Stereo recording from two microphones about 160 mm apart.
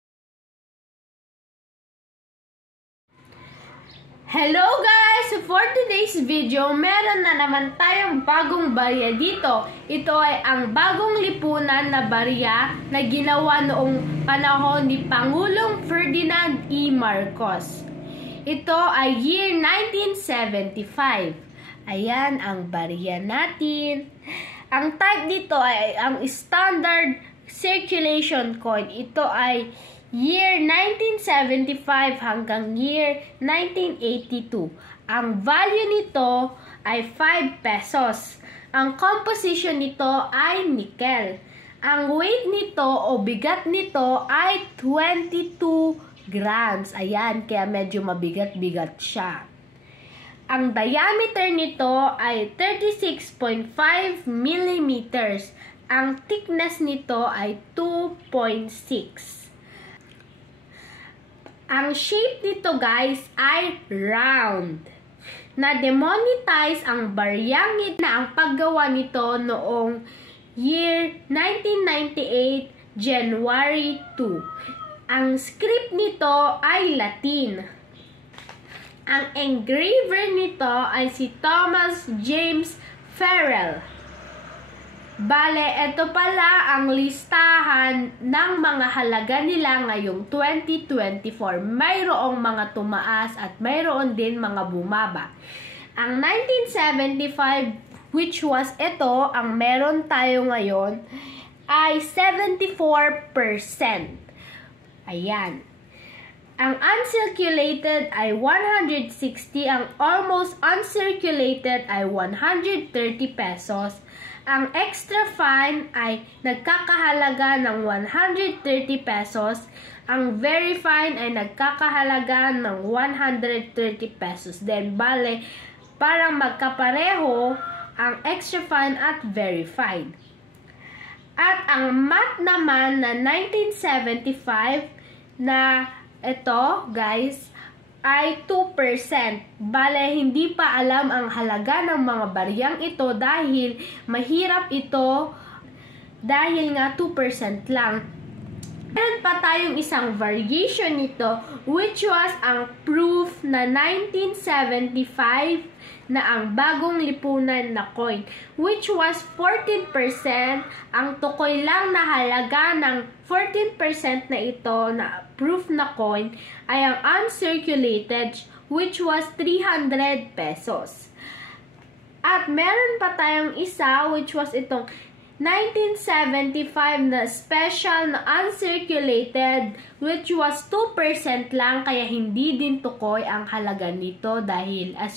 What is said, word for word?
Hello guys! For today's video, meron na naman tayong bagong barya dito. Ito ay ang bagong lipunan na barya na ginawa noong panahon ni Pangulong Ferdinand E. Marcos. Ito ay year nineteen seventy-five. Ayan ang barya natin. Ang type dito ay ang standard circulation coin. Ito ay year nineteen seventy-five hanggang year nineteen eighty-two. Ang value nito ay five pesos. Ang composition nito ay nickel. Ang weight nito o bigat nito ay twenty-two grams. Ayan, kaya medyo mabigat-bigat siya. Ang diameter nito ay thirty-six point five millimeters. Ang thickness nito ay two point six. Ang shape nito guys ay round. Na-demonetize ang baryang ito na ang paggawa nito noong year nineteen ninety-eight, January two. Ang script nito ay Latin. Ang engraver nito ay si Thomas James Farrell. Bale, ito pala ang listahan ng mga halaga nila ngayong twenty twenty-four. Mayroong mga tumaas at mayroon din mga bumaba. Ang nineteen seventy-five, which was ito, ang meron tayo ngayon, ay seventy-four percent. Ayan. Ang uncirculated ay one hundred sixty. Ang almost uncirculated ay one hundred thirty pesos. Ang extra fine ay nagkakahalaga ng one hundred thirty pesos. Ang very fine ay nagkakahalaga ng one hundred thirty pesos. Then, bale, parang magkapareho ang extra fine at very fine. At ang matte naman na nineteen seventy-five na ito, guys, ay two percent. Bale, hindi pa alam ang halaga ng mga baryang ito dahil mahirap ito dahil nga two percent lang. Meron pa tayong isang variation nito which was ang proof na nineteen seventy-five na ang bagong lipunan na coin which was fourteen percent. Ang tukoy lang na halaga ng fourteen percent na ito na proof na coin ay ang uncirculated which was three hundred pesos. At meron pa tayong isa which was itong nineteen seventy-five na special na uncirculated which was two percent lang kaya hindi din tukoy ang halaga nito dahil as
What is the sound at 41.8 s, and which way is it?
A woman's voice, 10° right (ahead or behind).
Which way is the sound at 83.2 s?
10° right (ahead or behind).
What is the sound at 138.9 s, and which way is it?
A woman's voice, 15° right (ahead or behind).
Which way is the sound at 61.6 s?
15° right (ahead or behind).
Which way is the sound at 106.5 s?
10° right (ahead or behind).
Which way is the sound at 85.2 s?
15° right (ahead or behind).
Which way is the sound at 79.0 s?
15° right (ahead or behind).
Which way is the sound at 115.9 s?
15° right (ahead or behind).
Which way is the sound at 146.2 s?
15° right (ahead or behind).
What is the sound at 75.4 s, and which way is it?
A woman's voice, 15° right (ahead or behind).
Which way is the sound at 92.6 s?
15° right (ahead or behind).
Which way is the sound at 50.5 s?
15° right (ahead or behind).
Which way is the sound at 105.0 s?
10° right (ahead or behind).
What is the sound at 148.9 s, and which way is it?
A woman's voice, 15° right (ahead or behind).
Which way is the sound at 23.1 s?
10° right (ahead or behind).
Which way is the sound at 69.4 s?
10° right (ahead or behind).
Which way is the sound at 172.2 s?
15° right (ahead or behind).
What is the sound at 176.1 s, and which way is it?
A woman's voice, 15° right (ahead or behind).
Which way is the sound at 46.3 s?
15° right (ahead or behind).